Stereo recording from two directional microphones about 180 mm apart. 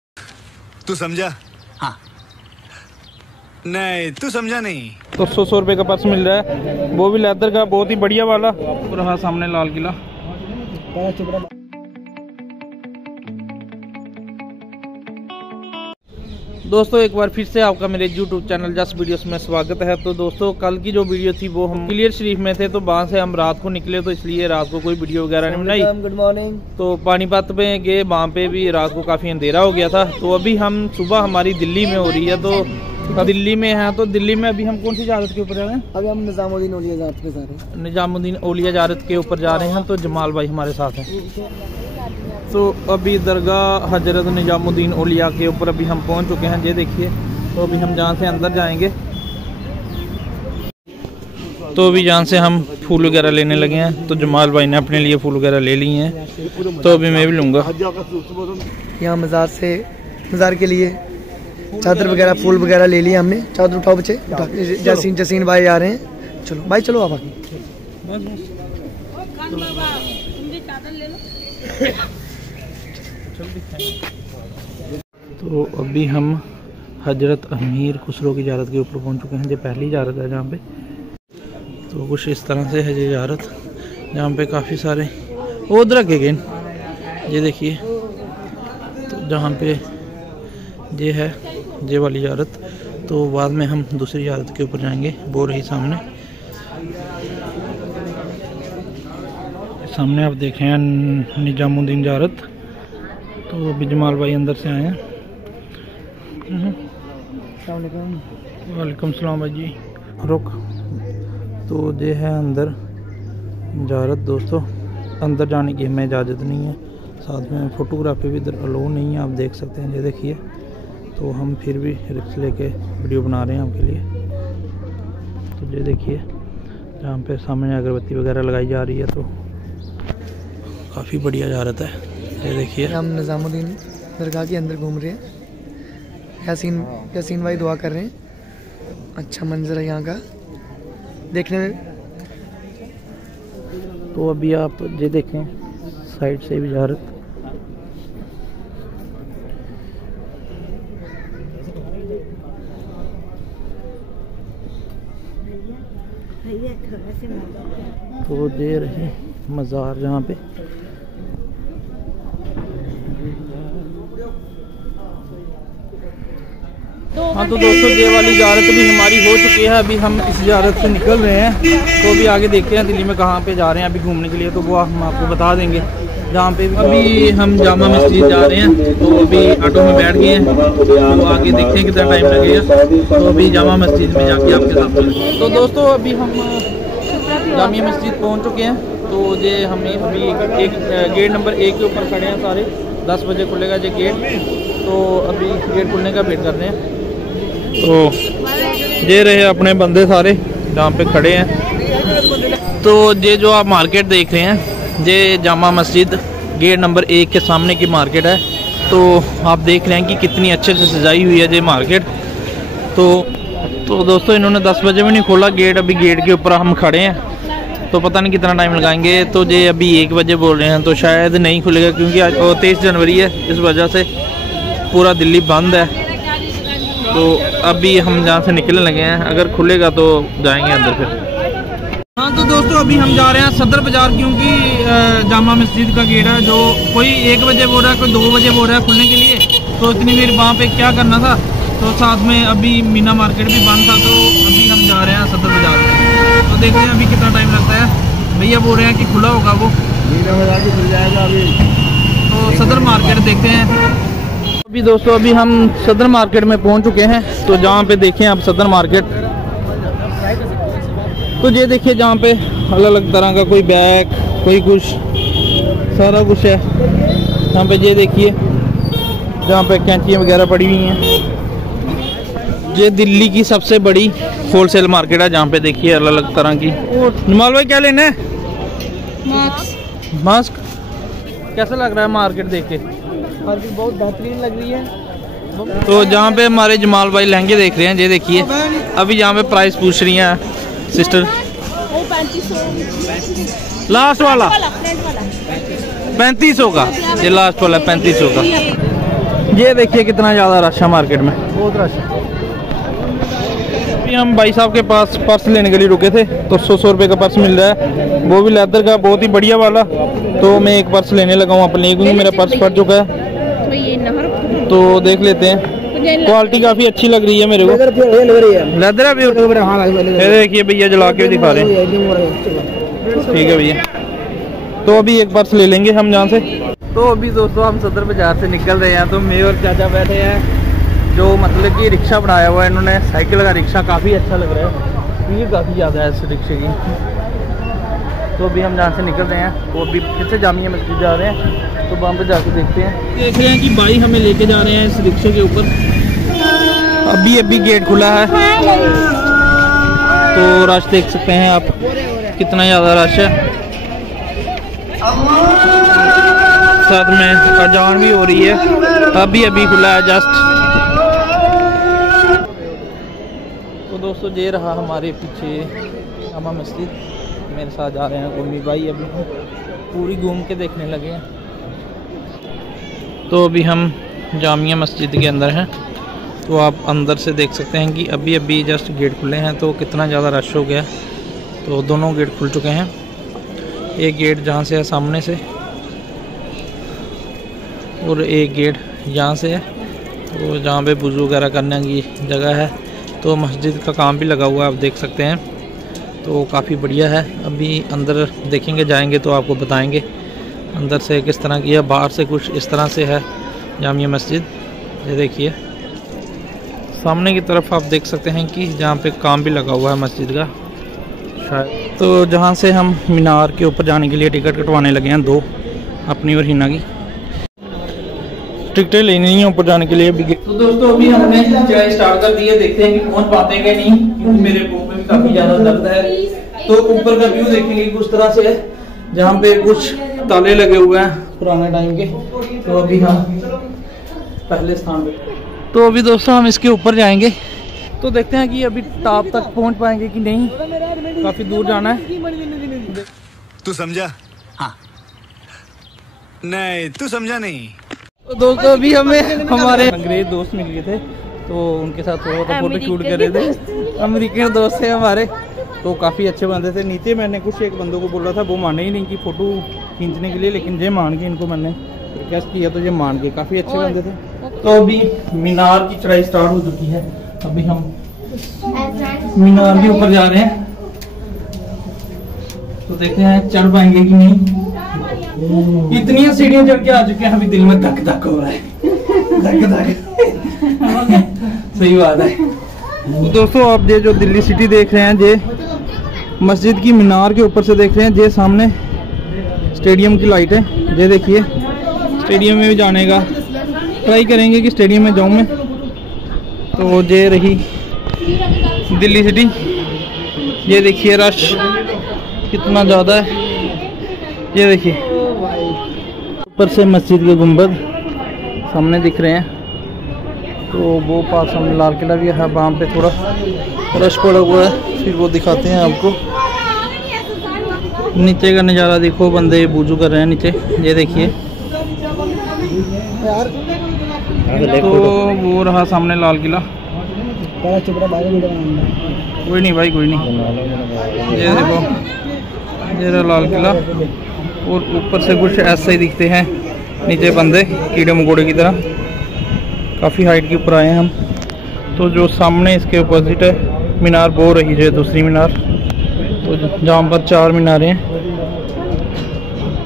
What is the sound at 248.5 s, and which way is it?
Speech, 5° right (ahead or behind).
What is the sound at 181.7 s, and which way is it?
Speech, 10° left (ahead or behind).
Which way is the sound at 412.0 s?
10° right (ahead or behind).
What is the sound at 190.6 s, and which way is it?
Speech, centre (ahead or behind).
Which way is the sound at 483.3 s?
15° left (ahead or behind).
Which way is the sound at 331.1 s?
20° left (ahead or behind).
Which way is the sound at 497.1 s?
10° right (ahead or behind).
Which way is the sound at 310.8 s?
20° left (ahead or behind).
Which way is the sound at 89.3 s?
5° left (ahead or behind).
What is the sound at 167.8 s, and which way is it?
Speech, 5° left (ahead or behind).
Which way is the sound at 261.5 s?
20° left (ahead or behind).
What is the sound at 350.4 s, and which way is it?
Speech, 5° right (ahead or behind).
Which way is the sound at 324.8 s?
15° left (ahead or behind).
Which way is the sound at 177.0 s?
10° left (ahead or behind).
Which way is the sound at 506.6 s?
35° left (ahead or behind).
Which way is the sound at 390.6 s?
5° left (ahead or behind).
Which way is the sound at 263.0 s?
35° left (ahead or behind).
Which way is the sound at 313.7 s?
70° left (ahead or behind).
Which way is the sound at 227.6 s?
Centre (ahead or behind).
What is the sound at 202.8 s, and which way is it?
Speech, 10° left (ahead or behind).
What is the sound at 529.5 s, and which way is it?
Speech, 15° left (ahead or behind).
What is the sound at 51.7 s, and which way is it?
A man's voice, centre (ahead or behind).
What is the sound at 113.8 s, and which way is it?
Speech, 10° left (ahead or behind).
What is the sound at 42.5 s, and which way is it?
Speech, 15° left (ahead or behind).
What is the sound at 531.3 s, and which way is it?
Speech, 10° left (ahead or behind).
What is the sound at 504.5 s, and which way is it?
A man's voice, 15° left (ahead or behind).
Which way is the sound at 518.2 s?
5° left (ahead or behind).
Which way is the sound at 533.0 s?
5° left (ahead or behind).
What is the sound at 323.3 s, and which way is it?
Speech, 20° left (ahead or behind).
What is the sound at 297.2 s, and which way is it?
A man's voice, centre (ahead or behind).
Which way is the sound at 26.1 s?
30° left (ahead or behind).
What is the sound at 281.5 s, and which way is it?
Speech, 5° left (ahead or behind).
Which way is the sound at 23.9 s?
5° left (ahead or behind).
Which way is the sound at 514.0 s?
5° right (ahead or behind).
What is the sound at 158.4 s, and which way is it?
Speech, 10° left (ahead or behind).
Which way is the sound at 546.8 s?
10° left (ahead or behind).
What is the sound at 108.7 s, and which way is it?
Speech, 10° left (ahead or behind).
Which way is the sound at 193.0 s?
5° left (ahead or behind).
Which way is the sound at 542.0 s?
5° left (ahead or behind).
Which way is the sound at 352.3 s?
Centre (ahead or behind).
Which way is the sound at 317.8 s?
15° right (ahead or behind).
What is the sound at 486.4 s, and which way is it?
Speech, 15° left (ahead or behind).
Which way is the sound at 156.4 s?
90° left.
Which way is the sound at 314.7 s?
30° left (ahead or behind).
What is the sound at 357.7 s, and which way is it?
Speech, 20° right (ahead or behind).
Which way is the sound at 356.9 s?
Centre (ahead or behind).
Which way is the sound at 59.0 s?
10° left (ahead or behind).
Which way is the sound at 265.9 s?
65° left (ahead or behind).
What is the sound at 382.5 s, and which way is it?
Speech, centre (ahead or behind).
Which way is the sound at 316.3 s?
25° left (ahead or behind).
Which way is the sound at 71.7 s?
60° left (ahead or behind).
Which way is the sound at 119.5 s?
10° left (ahead or behind).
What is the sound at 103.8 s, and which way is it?
Speech, 5° left (ahead or behind).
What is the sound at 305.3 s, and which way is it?
A man's voice, 15° left (ahead or behind).